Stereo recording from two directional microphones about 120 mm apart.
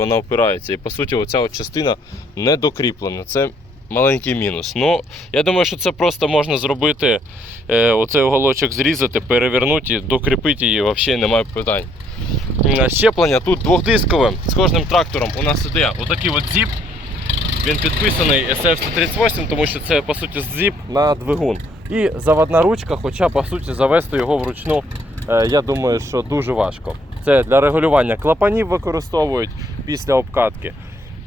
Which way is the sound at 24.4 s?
15° right (ahead or behind).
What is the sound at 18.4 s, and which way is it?
Speech, 10° right (ahead or behind).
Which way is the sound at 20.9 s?
30° right (ahead or behind).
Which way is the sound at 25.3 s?
30° right (ahead or behind).